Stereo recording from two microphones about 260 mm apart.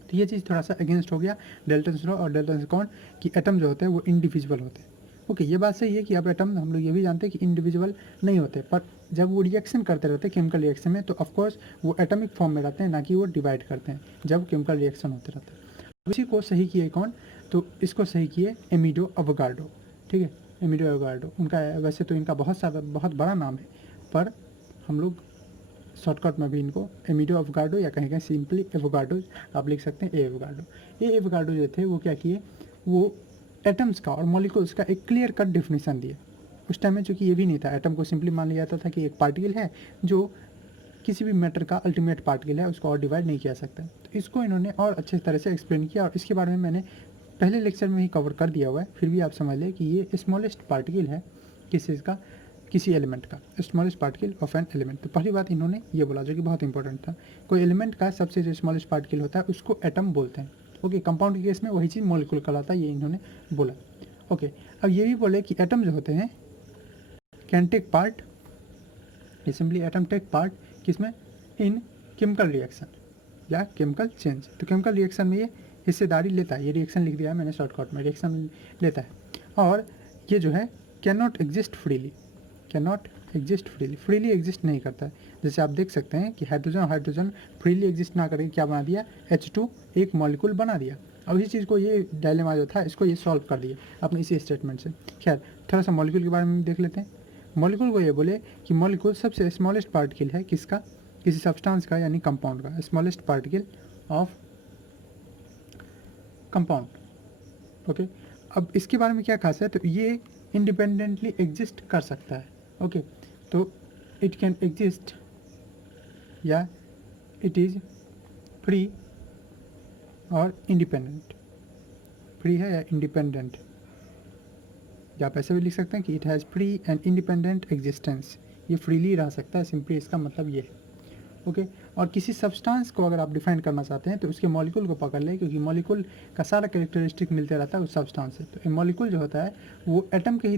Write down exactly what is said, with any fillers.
तो ये चीज़ थोड़ा सा अगेंस्ट हो गया डाल्टन्स लॉ और डाल्टन्स अकाउंट कि एटम जो होते हैं वो इंडिविजुअल होते हैं। ओके, ये बात सही है कि अब एटम हम लोग ये भी जानते हैं कि इंडिविजुअल नहीं होते, पर जब वो रिएक्शन करते रहते हैं केमिकल रिएक्शन में तो ऑफकोर्स वो एटॉमिक फॉर्म में रहते हैं, ना कि वो डिवाइड करते हैं जब केमिकल रिएक्शन होते रहते हैं। इसी को सही किए कौन, तो इसको सही किए एमिडो अवोगाड्रो। ठीक है, एमिडो अवोगाड्रो, उनका वैसे तो इनका बहुत सारा बहुत बड़ा नाम है, पर हम लोग शॉर्टकट में भी इनको एमिडो अवोगाड्रो या कहीं कहीं सिंपली एवोगाड्रो आप लिख सकते हैं, ए एवोगाड्रो। ए एवोगाड्रो जो थे वो क्या किए, वो एटम्स का और मॉलिक्यूल्स का एक क्लियर कट डिफिनीसन दिए। उस टाइम में चूँकि ये भी नहीं था, एटम को सिंपली मान लिया जाता था कि एक पार्टिकल है जो किसी भी मैटर का अल्टीमेट पार्टिकल है, उसको और डिवाइड नहीं किया सकता। तो इसको इन्होंने और अच्छे तरह से एक्सप्लेन किया और इसके बारे में मैंने पहले लेक्चर में ही कवर कर दिया हुआ है, फिर भी आप समझ लें कि ये स्मॉलेस्ट पार्टिकल है किस चीज़ का, किसी एलिमेंट का, smallest particle of an element. तो पहली बात इन्होंने ये बोला जो कि बहुत इंपॉर्टेंट था, कोई एलिमेंट का सबसे जो स्मॉलेस्ट पार्टिकल होता है उसको एटम बोलते हैं। ओके, कंपाउंड के केस में वही चीज़ मॉलिक्यूल कहलाता है, ये इन्होंने बोला। ओके, अब ये भी बोले कि एटम जो होते हैं can take part, simply atom take part किसमें, इन केमिकल रिएक्शन या केमिकल चेंज। तो केमिकल रिएक्शन में ये हिस्सेदारी लेता है, ये रिएक्शन लिख दिया है मैंने शॉर्टकट में, रिएक्शन लेता है। और ये जो है can not exist freely, can not exist freely, freely exist नहीं करता है। जैसे आप देख सकते हैं कि हाइड्रोजन हाइड्रोजन फ्रीली एग्जिस्ट ना करके क्या बना दिया, एच टू एक मॉलिक्यूल बना दिया। अब इसी चीज़ को, ये डायलेमा जो था इसको ये सॉल्व कर दिया अपने इसी स्टेटमेंट से। खैर, थोड़ा सा मॉलिक्यूल के बारे में देख लेते हैं। मॉलिक्यूल को ये बोले कि मॉलिक्यूल सबसे स्मॉलेस्ट पार्टिकल है किसका, किसी सब्सटेंस का यानी कंपाउंड का, smallest particle of compound. Okay, अब इसके बारे में क्या खास है, तो ये इंडिपेंडेंटली एग्जिस्ट कर सकता है। ओके okay, तो इट कैन एग्जिस्ट या इट इज़ फ्री और इंडिपेंडेंट, फ्री है या इंडिपेंडेंट, या आप ऐसे भी लिख सकते हैं कि it has free and independent existence, ये फ्रीली रह सकता है, सिंपली इसका मतलब ये है। Okay okay? और किसी सब्सटेंस को अगर आप डिफाइन करना चाहते हैं तो उसके मॉलिक्यूल को पकड़ लें, क्योंकि मॉलिक्यूल का सारा कैरेक्टरिस्टिक मिलते रहता है उस सब्सटेंस से। तो ए मॉलिक्यूल जो होता है वो एटम के ही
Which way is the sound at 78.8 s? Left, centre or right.
Right.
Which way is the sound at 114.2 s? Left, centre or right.
Right.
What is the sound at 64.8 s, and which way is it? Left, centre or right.
Speech, right.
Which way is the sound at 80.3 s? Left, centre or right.
Right.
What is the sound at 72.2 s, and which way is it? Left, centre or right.
Speech, right.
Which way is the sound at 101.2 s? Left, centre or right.
Right.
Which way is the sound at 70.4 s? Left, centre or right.
Right.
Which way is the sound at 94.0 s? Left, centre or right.
Right.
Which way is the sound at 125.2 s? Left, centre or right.
Right.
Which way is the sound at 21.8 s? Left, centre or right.
Right.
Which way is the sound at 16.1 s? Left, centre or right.
Right.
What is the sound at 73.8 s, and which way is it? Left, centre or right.
Speech, right.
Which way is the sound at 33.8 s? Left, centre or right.
Right.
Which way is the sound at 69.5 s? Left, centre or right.
Right.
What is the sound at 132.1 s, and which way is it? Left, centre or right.
Speech, right.